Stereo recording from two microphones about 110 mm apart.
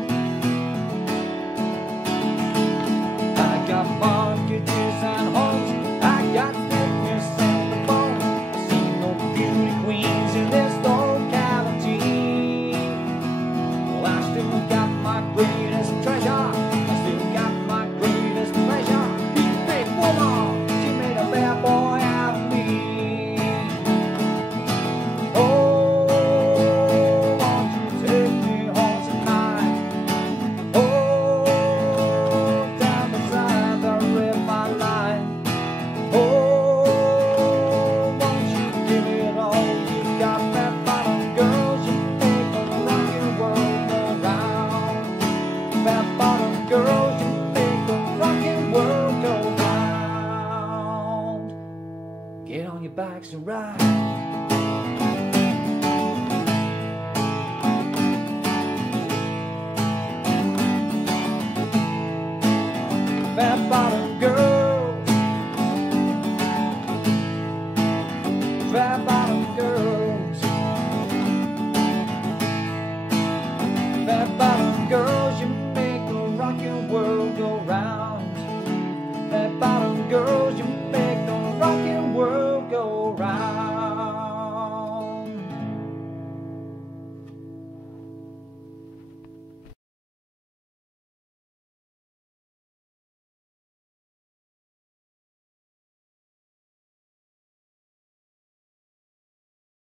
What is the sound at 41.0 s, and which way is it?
Music, 15° left (ahead or behind).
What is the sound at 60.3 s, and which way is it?
Music, 15° left (ahead or behind).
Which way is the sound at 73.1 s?
15° left (ahead or behind).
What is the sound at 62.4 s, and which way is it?
Music, 20° left (ahead or behind).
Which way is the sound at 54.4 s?
15° left (ahead or behind).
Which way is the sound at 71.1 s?
15° left (ahead or behind).